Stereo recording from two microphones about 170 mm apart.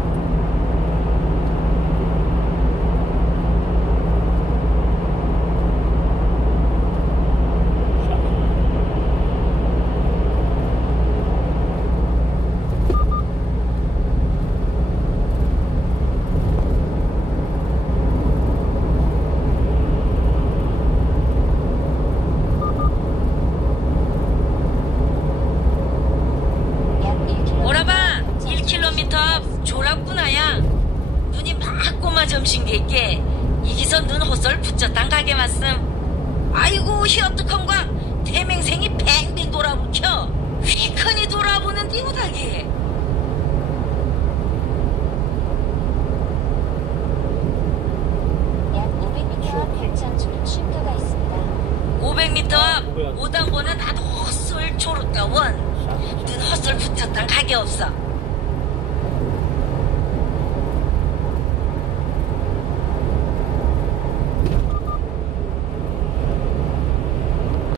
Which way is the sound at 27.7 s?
70° left (ahead or behind).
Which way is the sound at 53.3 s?
70° left (ahead or behind).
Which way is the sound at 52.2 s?
70° left (ahead or behind).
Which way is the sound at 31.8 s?
70° left (ahead or behind).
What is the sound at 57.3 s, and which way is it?
Speech, 75° left (ahead or behind).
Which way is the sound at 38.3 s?
70° left (ahead or behind).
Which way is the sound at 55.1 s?
70° left (ahead or behind).